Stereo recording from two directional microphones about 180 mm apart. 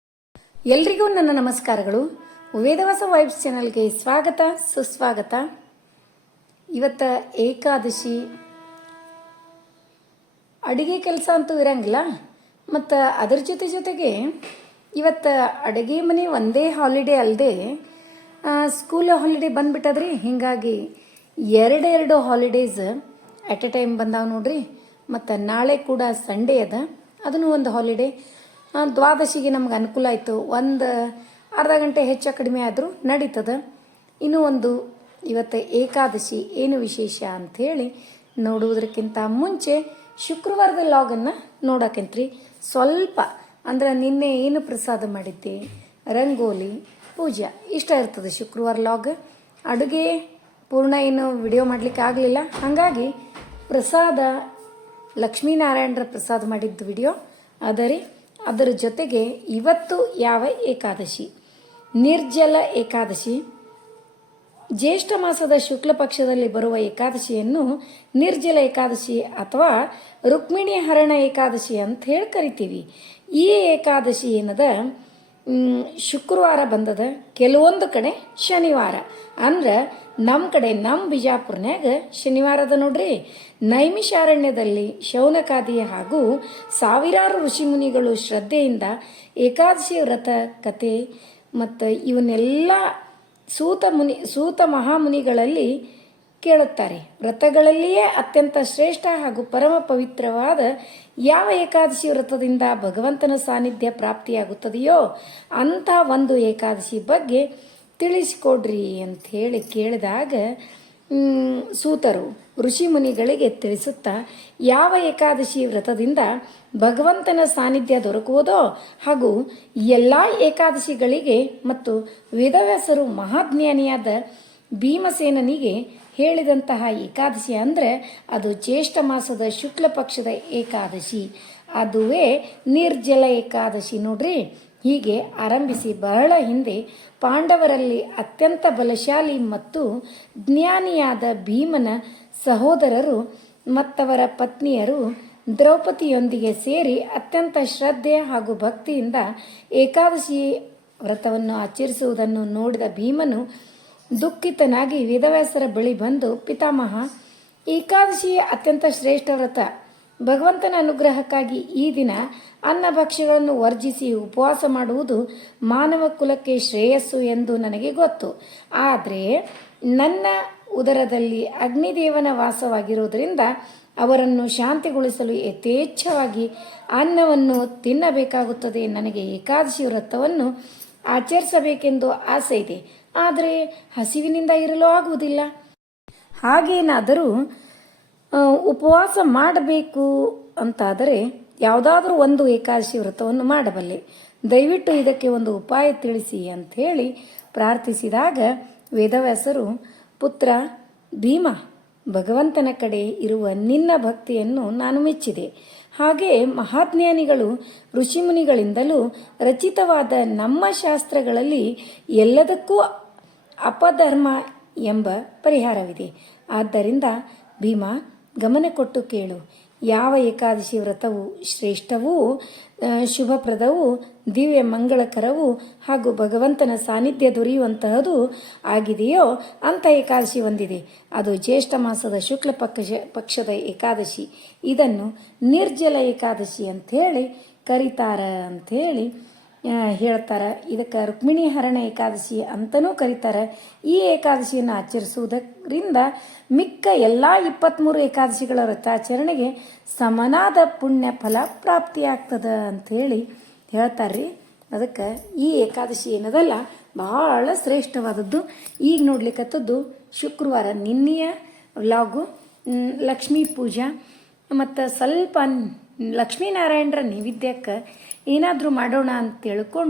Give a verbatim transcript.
ಎಲ್ರಿಗೂ ನನ್ನ ನಮಸ್ಕಾರಗಳು. ವೇದವಾಸ ವೈಬ್ಸ್ ಚಾನಲ್ಗೆ ಸ್ವಾಗತ ಸುಸ್ವಾಗತ. ಇವತ್ತು ಏಕಾದಶಿ, ಅಡುಗೆ ಕೆಲಸ ಅಂತೂ ಇರಂಗಿಲ್ಲ. ಮತ್ತು ಅದರ ಜೊತೆ ಜೊತೆಗೆ ಇವತ್ತು ಅಡುಗೆ ಮನೆ ಒಂದೇ ಹಾಲಿಡೇ ಅಲ್ಲದೆ ಸ್ಕೂಲ್ ಹಾಲಿಡೇ ಬಂದ್ಬಿಟ್ಟದ್ರಿ. ಹೀಗಾಗಿ ಎರಡೆರಡು ಹಾಲಿಡೇಸ್ ಅಟ್ ಎ ಟೈಮ್ ಬಂದಾವ ನೋಡ್ರಿ. ಮತ್ತು ನಾಳೆ ಕೂಡ ಸಂಡೇ ಅದ, ಅದನ್ನು ಒಂದು ಹಾಲಿಡೇ. ದ್ವಾದಶಿಗೆ ನಮ್ಗೆ ಅನುಕೂಲ ಆಯಿತು. ಒಂದು ಅರ್ಧ ಗಂಟೆ ಹೆಚ್ಚು ಕಡಿಮೆ ಆದರೂ ನಡೀತದ. ಇನ್ನೂ ಒಂದು ಇವತ್ತು ಏಕಾದಶಿ ಏನು ವಿಶೇಷ ಅಂಥೇಳಿ ನೋಡುವುದಕ್ಕಿಂತ ಮುಂಚೆ ಶುಕ್ರವಾರದ ಲಾಗನ್ನು ನೋಡೋಕಂತ್ರಿ ಸ್ವಲ್ಪ ಅಂದ್ರೆ ನಿನ್ನೆ ಏನು ಪ್ರಸಾದ ಮಾಡಿದ್ದೆ, ರಂಗೋಲಿ, ಪೂಜಾ ಇಷ್ಟ ಇರ್ತದೆ ಶುಕ್ರವಾರ ಲಾಗ್. ಅಡುಗೆ ಪೂರ್ಣ ಏನು ವಿಡಿಯೋ ಮಾಡಲಿಕ್ಕೆ ಆಗಲಿಲ್ಲ, ಹಾಗಾಗಿ ಪ್ರಸಾದ ಲಕ್ಷ್ಮೀನಾರಾಯಣರ ಪ್ರಸಾದ ಮಾಡಿದ್ದು ವಿಡಿಯೋ ಅದರಿ. ಅದರ ಜೊತೆಗೆ ಇವತ್ತು ಯಾವ ಏಕಾದಶಿ, ನಿರ್ಜಲ ಏಕಾದಶಿ. ಜ್ಯೇಷ್ಠ ಮಾಸದ ಶುಕ್ಲ ಪಕ್ಷದಲ್ಲಿ ಬರುವ ಏಕಾದಶಿಯನ್ನು ನಿರ್ಜಲ ಏಕಾದಶಿ ಅಥವಾ ರುಕ್ಮಿಣಿ ಹರಣ ಏಕಾದಶಿ ಅಂತ ಹೇಳಿ ಕರಿತೀವಿ. ಈ ಏಕಾದಶಿ ಏನದ ಶುಕ್ರವಾರ ಬಂದದ, ಕೆಲವೊಂದು ಕಡೆ ಶನಿವಾರ. ಅಂದ್ರೆ ನಮ್ಮ ಕಡೆ ನಮ್ಮ ಬಿಜಾಪುರ್ನ್ಯಾಗ ಶನಿವಾರದ ನೋಡ್ರಿ. ನೈಮಿಷಾರಣ್ಯದಲ್ಲಿ ಶೌನಕಾದಿ ಹಾಗೂ ಸಾವಿರಾರು ಋಷಿಮುನಿಗಳು ಶ್ರದ್ಧೆಯಿಂದ ಏಕಾದಶಿ ವ್ರತ ಕತೆ ಮತ್ತು ಇವನ್ನೆಲ್ಲ ಸೂತ ಮುನಿ ಸೂತ ಮಹಾಮುನಿಗಳಲ್ಲಿ ಕೇಳುತ್ತಾರೆ. ವ್ರತಗಳಲ್ಲಿಯೇ ಅತ್ಯಂತ ಶ್ರೇಷ್ಠ ಹಾಗೂ ಪರಮ ಪವಿತ್ರವಾದ ಯಾವ ಏಕಾದಶಿ ವ್ರತದಿಂದ ಭಗವಂತನ ಸಾನ್ನಿಧ್ಯ ಪ್ರಾಪ್ತಿಯಾಗುತ್ತದೆಯೋ ಅಂಥ ಒಂದು ಏಕಾದಶಿ ಬಗ್ಗೆ ತಿಳಿಸಿಕೊಡ್ರಿ ಅಂತ ಹೇಳಿ ಕೇಳಿದಾಗ ಸೂತರು ಋಷಿ ಮುನಿಗಳಿಗೆ ತಿಳಿಸುತ್ತಾ ಯಾವ ಏಕಾದಶಿ ವ್ರತದಿಂದ ಭಗವಂತನ ಸಾನ್ನಿಧ್ಯ ದೊರಕುವುದೋ ಹಾಗೂ ಎಲ್ಲ ಏಕಾದಶಿಗಳಿಗೆ ಮತ್ತು ವೇದವ್ಯಾಸರು ಮಹಾಜ್ಞಾನಿಯಾದ ಭೀಮಸೇನನಿಗೆ ಹೇಳಿದಂತಹ ಏಕಾದಶಿ ಅಂದರೆ ಅದು ಜ್ಯೇಷ್ಠ ಮಾಸದ ಶುಕ್ಲ ಪಕ್ಷದ ಏಕಾದಶಿ, ಅದುವೇ ನಿರ್ಜಲ ಏಕಾದಶಿ ನೋಡ್ರಿ. ಹೀಗೆ ಆರಂಭಿಸಿ ಬಹಳ ಹಿಂದೆ ಪಾಂಡವರಲ್ಲಿ ಅತ್ಯಂತ ಬಲಶಾಲಿ ಮತ್ತು ಜ್ಞಾನಿಯಾದ ಭೀಮನ ಸಹೋದರರು ಮತ್ತವರ ಪತ್ನಿಯರು ದ್ರೌಪದಿಯೊಂದಿಗೆ ಸೇರಿ ಅತ್ಯಂತ ಶ್ರದ್ಧೆ ಹಾಗೂ ಭಕ್ತಿಯಿಂದ ಏಕಾದಶಿ ವ್ರತವನ್ನು ಆಚರಿಸುವುದನ್ನು ನೋಡಿದ ಭೀಮನು ದುಃಖಿತನಾಗಿ ವೇದವ್ಯಾಸರ ಬಳಿ ಬಂದು, ಪಿತಾಮಹ, ಏಕಾದಶಿ ಅತ್ಯಂತ ಶ್ರೇಷ್ಠ ವ್ರತ. ಭಗವಂತನ ಅನುಗ್ರಹಕ್ಕಾಗಿ ಈ ದಿನ ಅನ್ನ ಭಕ್ಷ್ಯಗಳನ್ನು ವರ್ಜಿಸಿ ಉಪವಾಸ ಮಾಡುವುದು ಮಾನವ ಕುಲಕ್ಕೆ ಶ್ರೇಯಸ್ಸು ಎಂದು ನನಗೆ ಗೊತ್ತು. ಆದರೆ ನನ್ನ ಉದರದಲ್ಲಿ ಅಗ್ನಿದೇವನ ವಾಸವಾಗಿರುವುದರಿಂದ ಅವರನ್ನು ಶಾಂತಿಗೊಳಿಸಲು ಯಥೇಚ್ಛವಾಗಿ ಅನ್ನವನ್ನು ತಿನ್ನಬೇಕಾಗುತ್ತದೆ. ನನಗೆ ಏಕಾದಶಿ ವ್ರತವನ್ನು ಆಚರಿಸಬೇಕೆಂದು ಆಸೆ ಇದೆ, ಆದರೆ ಹಸಿವಿನಿಂದ ಇರಲು ಆಗುವುದಿಲ್ಲ. ಹಾಗೇನಾದರೂ ಉಪವಾಸ ಮಾಡಬೇಕು ಅಂತಾದರೆ ಯಾವುದಾದ್ರೂ ಒಂದು ಏಕಾದಶಿ ವ್ರತವನ್ನು ಮಾಡಬಲ್ಲೆ, ದಯವಿಟ್ಟು ಇದಕ್ಕೆ ಒಂದು ಉಪಾಯ ತಿಳಿಸಿ ಅಂತ ಹೇಳಿ ಪ್ರಾರ್ಥಿಸಿದಾಗ ವೇದವ್ಯಾಸರು, ಪುತ್ರ ಭೀಮ, ಭಗವಂತನ ಕಡೆ ಇರುವ ನಿನ್ನ ಭಕ್ತಿಯನ್ನು ನಾನು ಮೆಚ್ಚಿದೆ. ಹಾಗೆ ಮಹಾಜ್ಞಾನಿಗಳು ಋಷಿಮುನಿಗಳಿಂದಲೂ ರಚಿತವಾದ ನಮ್ಮ ಶಾಸ್ತ್ರಗಳಲ್ಲಿ ಎಲ್ಲದಕ್ಕೂ ಅಪಧರ್ಮ ಎಂಬ ಪರಿಹಾರವಿದೆ. ಆದ್ದರಿಂದ ಭೀಮ, ಗಮನ ಕೊಟ್ಟು ಕೇಳು. ಯಾವ ಏಕಾದಶಿ ವ್ರತವು ಶ್ರೇಷ್ಠವೂ ಶುಭಪ್ರದವೂ ದಿವ್ಯ ಮಂಗಳಕರವೂ ಹಾಗೂ ಭಗವಂತನ ಸಾನ್ನಿಧ್ಯ ದೊರೆಯುವಂತಹದು ಆಗಿದೆಯೋ ಅಂಥ ಏಕಾದಶಿ ಒಂದಿದೆ. ಅದು ಜ್ಯೇಷ್ಠ ಮಾಸದ ಶುಕ್ಲ ಪಕ್ಷ ಪಕ್ಷದ ಏಕಾದಶಿ. ಇದನ್ನು ನಿರ್ಜಲ ಏಕಾದಶಿ ಅಂಥೇಳಿ ಕರೀತಾರ ಅಂಥೇಳಿ ಹೇಳ್ತಾರೆ. ಇದಕ್ಕೆ ರುಕ್ಮಿಣಿ ಹರಣ ಏಕಾದಶಿ ಅಂತಲೂ ಕರೀತಾರೆ. ಈ ಏಕಾದಶಿಯನ್ನು ಆಚರಿಸುವುದರಿಂದ ಮಿಕ್ಕ ಎಲ್ಲ ಇಪ್ಪತ್ತ್ಮೂರು ಏಕಾದಶಿಗಳ ವ್ರತಾಚರಣೆಗೆ ಸಮನಾದ ಪುಣ್ಯ ಫಲ ಪ್ರಾಪ್ತಿಯಾಗ್ತದ ಅಂಥೇಳಿ ಹೇಳ್ತಾರ್ರಿ. ಅದಕ್ಕೆ ಈ ಏಕಾದಶಿ ಏನದಲ್ಲ ಬಹಳ ಶ್ರೇಷ್ಠವಾದದ್ದು. ಈಗ ನೋಡ್ಲಿಕ್ಕತ್ತದ್ದು ಶುಕ್ರವಾರ ನಿನ್ನೆಯ ವ್ಲಾಗು ಲಕ್ಷ್ಮೀ ಪೂಜಾ ಮತ್ತು ಸ್ವಲ್ಪ ಲಕ್ಷ್ಮೀನಾರಾಯಣರ ನೈವೇದ್ಯಕ್ಕೆ ಏನಾದರೂ ಮಾಡೋಣ ಅಂತ ತಿಳ್ಕೊಂಡು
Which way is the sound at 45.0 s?
15° left (ahead or behind).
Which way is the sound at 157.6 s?
25° left (ahead or behind).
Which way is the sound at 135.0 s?
25° left (ahead or behind).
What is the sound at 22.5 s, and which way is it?
A woman's voice, 20° left (ahead or behind).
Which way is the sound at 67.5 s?
25° left (ahead or behind).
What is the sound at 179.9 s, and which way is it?
A woman's voice, 25° left (ahead or behind).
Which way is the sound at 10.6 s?
20° left (ahead or behind).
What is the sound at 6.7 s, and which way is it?
A woman's voice, 20° left (ahead or behind).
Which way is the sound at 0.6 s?
20° left (ahead or behind).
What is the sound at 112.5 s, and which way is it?
A woman's voice, 25° left (ahead or behind).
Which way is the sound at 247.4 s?
20° left (ahead or behind).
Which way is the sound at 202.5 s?
25° left (ahead or behind).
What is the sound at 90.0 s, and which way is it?
A woman's voice, 30° left (ahead or behind).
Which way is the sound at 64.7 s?
25° left (ahead or behind).